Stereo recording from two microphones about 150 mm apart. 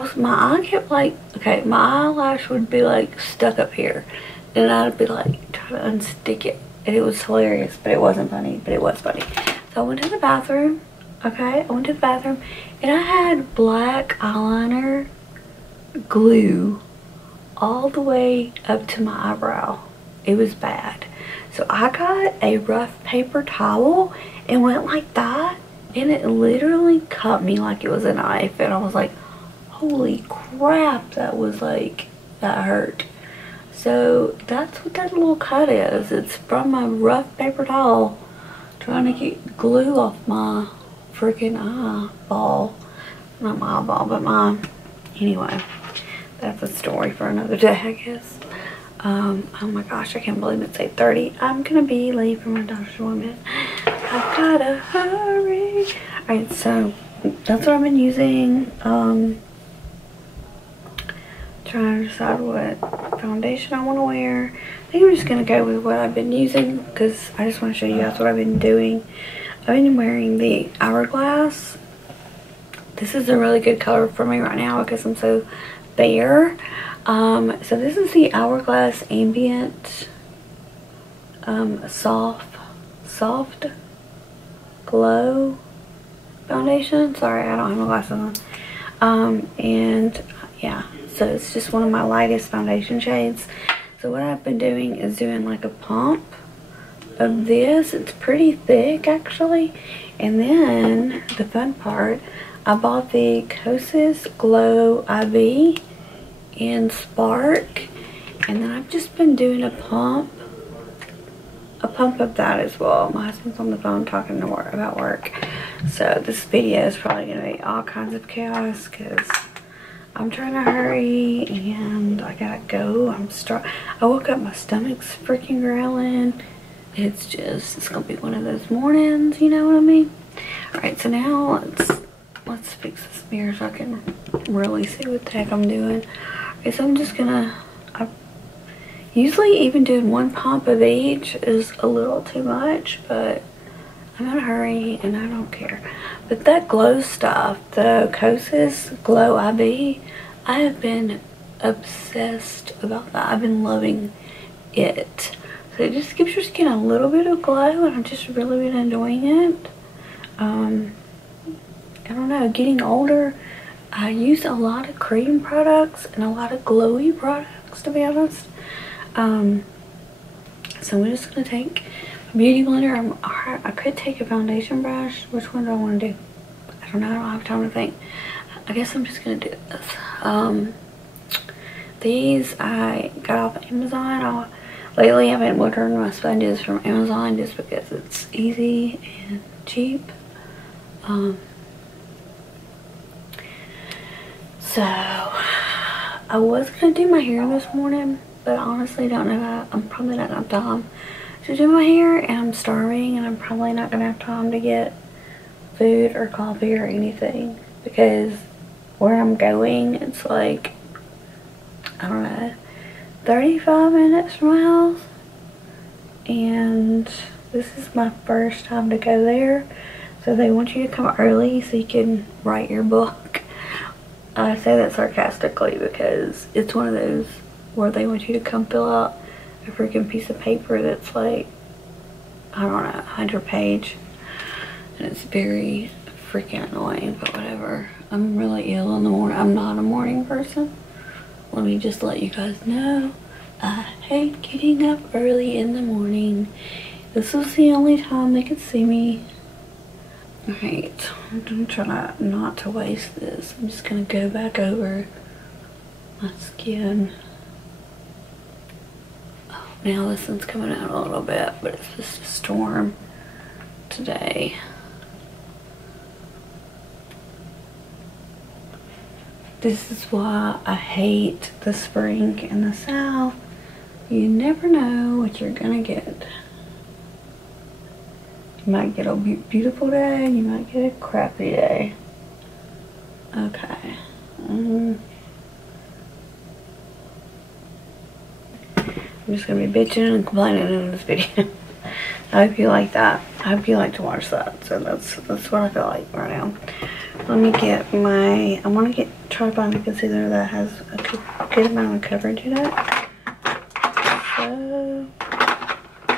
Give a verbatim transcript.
My eye kept like, okay, my eyelash would be like stuck up here. And I'd be like, try to unstick it. And it was hilarious, but it wasn't funny, but it was funny. So I went to the bathroom, okay? I went to the bathroom and I had black eyeliner glue all the way up to my eyebrow. It was bad. So I got a rough paper towel and went like that. And it literally cut me like it was a knife. And I was like, holy crap, that was like, that hurt. So that's what that little cut is. It's from a rough paper towel trying to get glue off my freaking eyeball. Not my eyeball, but my, anyway. That's a story for another day, I guess. Um, oh my gosh, I can't believe it's eight thirty. I'm gonna be late for my doctor's appointment. I've gotta hurry. Alright, so that's what I've been using. Um, trying to decide what foundation I want to wear. I think I'm just gonna go with what I've been using because I just want to show you guys what I've been doing. I've been wearing the Hourglass. This is a really good color for me right now because I'm so bare. Um, so this is the Hourglass Ambient um, Soft Soft Glow Foundation. Sorry, I don't have my glasses on. Um, and yeah, so it's just one of my lightest foundation shades. So what I've been doing is doing like a pump of this. It's pretty thick actually. And then the fun part, I bought the Kosas Glow I V in Spark, and then I've just been doing a pump a pump of that as well. My husband's on the phone talking to work about work, so this video is probably going to be all kinds of chaos because I'm trying to hurry and I gotta go. I'm start I woke up, my stomach's freaking growling. It's just, it's gonna be one of those mornings, you know what I mean? Alright, so now let's let's fix this mirror so I can really see what the heck I'm doing. Okay, so I'm just gonna, I, usually even doing one pump of each is a little too much, but I'm in a hurry and I don't care. But that glow stuff, the Kosas Glow I V, I have been obsessed about that. I've been loving it. So it just gives your skin a little bit of glow and I've just really been enjoying it. Um, I don't know, getting older, I use a lot of cream products and a lot of glowy products, to be honest. Um, So we're just gonna take a beauty blender. I'm, I could take a foundation brush. Which one do I want to do? I don't know. I don't have time to think. I guess I'm just gonna do this. Um, these I got off Amazon. I'll, lately I've been ordering my sponges from Amazon just because it's easy and cheap. Um, so I was gonna do my hair this morning, but I honestly don't know that I'm probably not gonna have time to do my hair, and I'm starving, and I'm probably not gonna have time to get food or coffee or anything because where I'm going, it's like, I don't know, thirty-five minutes from my house, and this is my first time to go there, so they want you to come early so you can write your book. I say that sarcastically because it's one of those where they want you to come fill out a freaking piece of paper that's like, I don't know, a hundred page, and it's very freaking annoying, but whatever. I'm really ill in the morning. I'm not a morning person. Let me just let you guys know. I hate getting up early in the morning. This was the only time they could see me. Alright, I'm trying not to waste this. I'm just gonna go back over my skin. Oh, now this one's coming out a little bit, but it's just a storm today. This is why I hate the spring in the South. You never know what you're gonna get. You might get a beautiful day, you might get a crappy day. Okay. Um, I'm just gonna be bitching and complaining in this video. I hope you like that. I hope you like to watch that. So that's that's what I feel like right now. Let me get my, I want to get, try to find a concealer that has a good amount of coverage in it. So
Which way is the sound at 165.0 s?
5° left (ahead or behind).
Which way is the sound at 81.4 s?
5° left (ahead or behind).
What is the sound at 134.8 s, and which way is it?
Speech, 20° left (ahead or behind).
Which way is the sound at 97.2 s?
Centre (ahead or behind).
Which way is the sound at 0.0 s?
5° left (ahead or behind).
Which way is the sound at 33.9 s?
Centre (ahead or behind).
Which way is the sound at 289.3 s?
5° left (ahead or behind).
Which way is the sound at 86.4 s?
Centre (ahead or behind).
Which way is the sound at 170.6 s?
10° left (ahead or behind).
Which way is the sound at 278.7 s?
Centre (ahead or behind).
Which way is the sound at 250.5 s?
5° left (ahead or behind).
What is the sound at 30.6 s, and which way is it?
Speech, centre (ahead or behind).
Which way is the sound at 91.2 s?
10° left (ahead or behind).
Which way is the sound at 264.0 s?
Centre (ahead or behind).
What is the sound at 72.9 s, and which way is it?
Speech, 10° left (ahead or behind).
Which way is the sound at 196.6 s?
5° left (ahead or behind).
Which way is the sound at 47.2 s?
Centre (ahead or behind).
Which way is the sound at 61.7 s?
Centre (ahead or behind).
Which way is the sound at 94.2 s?
Centre (ahead or behind).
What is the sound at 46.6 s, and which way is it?
Speech, centre (ahead or behind).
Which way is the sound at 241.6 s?
5° left (ahead or behind).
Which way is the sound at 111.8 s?
Centre (ahead or behind).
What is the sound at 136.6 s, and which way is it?
Speech, 10° left (ahead or behind).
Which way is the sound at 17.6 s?
5° right (ahead or behind).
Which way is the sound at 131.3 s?
5° left (ahead or behind).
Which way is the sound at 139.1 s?
5° left (ahead or behind).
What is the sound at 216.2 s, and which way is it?
Speech, centre (ahead or behind).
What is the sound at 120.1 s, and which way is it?
Speech, 5° left (ahead or behind).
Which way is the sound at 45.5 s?
15° left (ahead or behind).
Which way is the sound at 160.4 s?
5° left (ahead or behind).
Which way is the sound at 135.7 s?
5° left (ahead or behind).